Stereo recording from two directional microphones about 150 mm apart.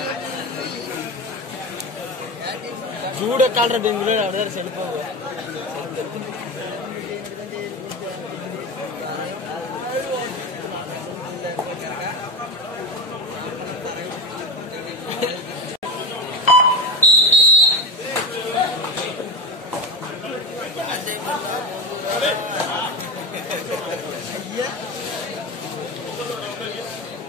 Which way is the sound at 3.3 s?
55° right (ahead or behind).